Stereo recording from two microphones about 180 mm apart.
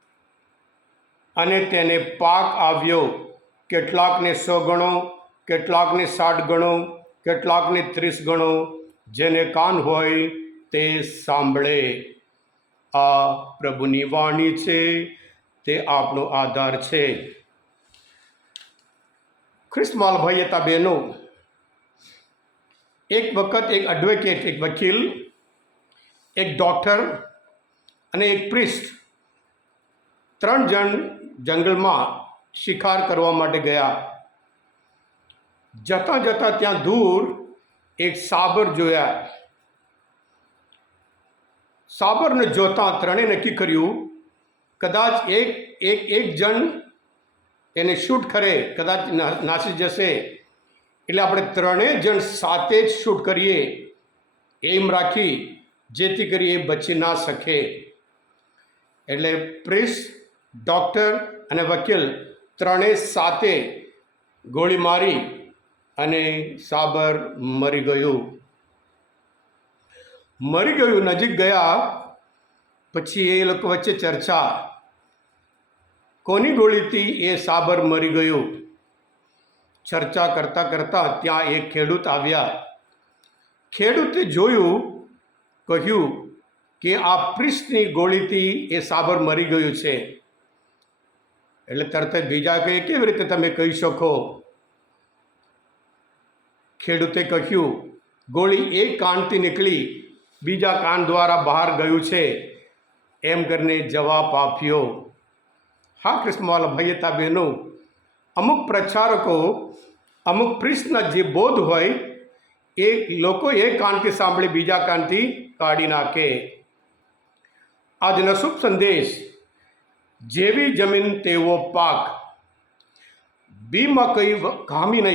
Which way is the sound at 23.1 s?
20° left (ahead or behind).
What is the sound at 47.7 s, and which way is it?
A man's voice, 20° left (ahead or behind).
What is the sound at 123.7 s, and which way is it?
A man's voice, 15° left (ahead or behind).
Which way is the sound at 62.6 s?
15° left (ahead or behind).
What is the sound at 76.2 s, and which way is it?
Speech, 15° left (ahead or behind).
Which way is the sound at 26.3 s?
15° left (ahead or behind).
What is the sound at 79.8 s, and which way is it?
Speech, 15° left (ahead or behind).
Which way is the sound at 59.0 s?
15° left (ahead or behind).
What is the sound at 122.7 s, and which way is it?
Whispering, 15° left (ahead or behind).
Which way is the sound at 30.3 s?
15° left (ahead or behind).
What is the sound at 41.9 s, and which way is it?
A man's voice, 15° left (ahead or behind).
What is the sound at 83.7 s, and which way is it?
A man's voice, 15° left (ahead or behind).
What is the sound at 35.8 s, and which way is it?
A man's voice, 15° left (ahead or behind).